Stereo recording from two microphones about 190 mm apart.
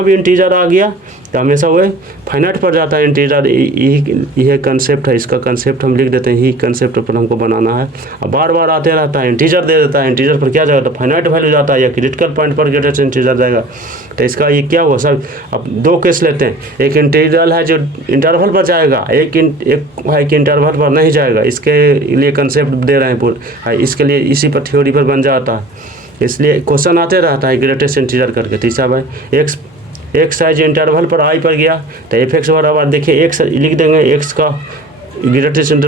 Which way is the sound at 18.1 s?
50° right (ahead or behind).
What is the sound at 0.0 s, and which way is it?
Speech, 45° right (ahead or behind).